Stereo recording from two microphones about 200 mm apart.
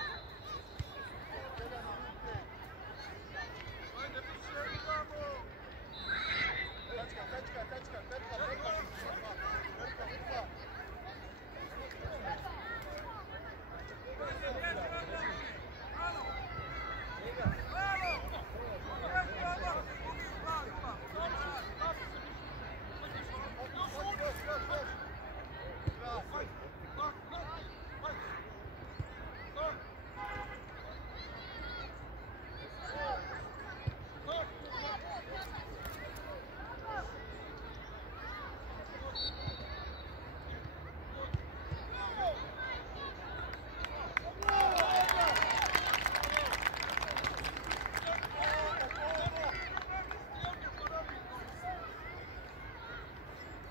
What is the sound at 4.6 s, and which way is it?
Children playing, 55° left (ahead or behind).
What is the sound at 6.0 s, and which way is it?
Neigh, 50° left (ahead or behind).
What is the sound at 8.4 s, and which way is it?
Hubbub, 30° left (ahead or behind).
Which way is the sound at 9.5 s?
50° left (ahead or behind).